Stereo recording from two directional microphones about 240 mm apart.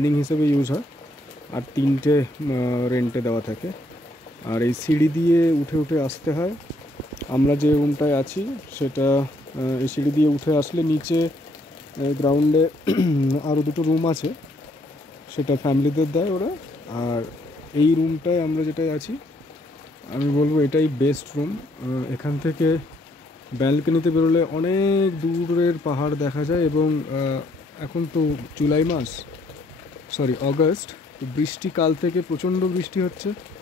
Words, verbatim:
Living হিসেবে use হয় আর তিনটে রেন্টে দেওয়া থাকে। আর এই সিঁড়ি দিয়ে উঠে উঠে আসতে হয়। আমরা যে রুমটায় আছি সেটা এই সিঁড়ি দিয়ে উঠে আসলে নিচে গ্রাউন্ডে আরও দুটো রুম আছে, সেটা ফ্যামিলিদের দেয় ওরা। আর এই রুমটায় আমরা যেটায় আছি আমি বলবো এটাই বেস্ট রুম। এখান থেকে ব্যালকনিতে বেরোলে অনেক দূরের পাহাড় দেখা যায় এবং এখন তো জুলাই মাস সরি অগস্ট, তো বৃষ্টি কাল থেকে প্রচণ্ড বৃষ্টি হচ্ছে।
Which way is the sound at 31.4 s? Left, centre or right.
Centre.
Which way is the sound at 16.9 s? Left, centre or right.
Centre.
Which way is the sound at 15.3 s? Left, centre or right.
Centre.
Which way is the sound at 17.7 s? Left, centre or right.
Centre.